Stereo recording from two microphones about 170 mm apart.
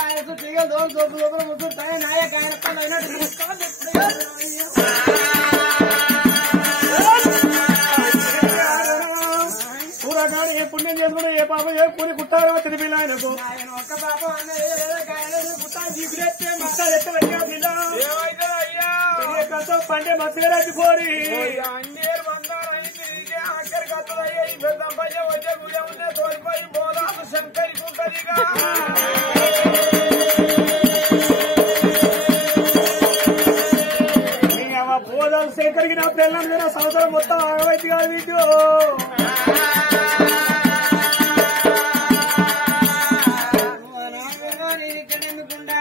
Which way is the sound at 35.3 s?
20° left (ahead or behind).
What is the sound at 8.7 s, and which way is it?
Music, 20° right (ahead or behind).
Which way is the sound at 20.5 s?
15° left (ahead or behind).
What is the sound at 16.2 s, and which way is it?
Music, centre (ahead or behind).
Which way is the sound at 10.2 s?
25° right (ahead or behind).